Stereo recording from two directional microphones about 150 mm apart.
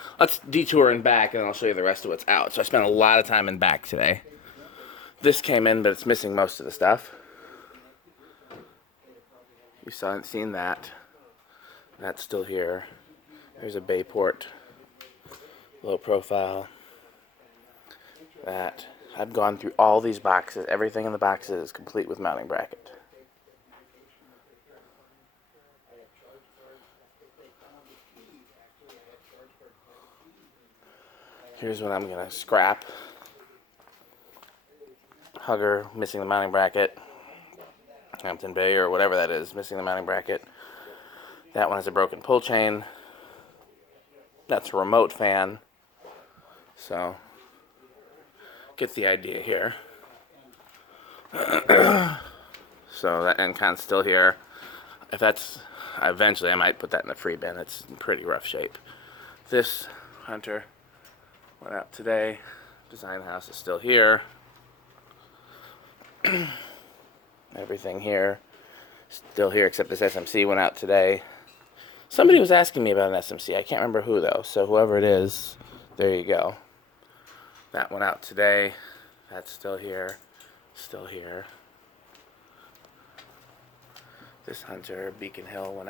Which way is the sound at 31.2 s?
20° left (ahead or behind).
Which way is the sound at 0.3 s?
55° left (ahead or behind).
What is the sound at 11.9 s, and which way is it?
Speech, 25° left (ahead or behind).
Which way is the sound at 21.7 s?
20° left (ahead or behind).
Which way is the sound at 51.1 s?
45° left (ahead or behind).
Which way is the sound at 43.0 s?
35° left (ahead or behind).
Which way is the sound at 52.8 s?
25° left (ahead or behind).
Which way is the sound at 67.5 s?
20° left (ahead or behind).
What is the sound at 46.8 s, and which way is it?
Speech, 20° left (ahead or behind).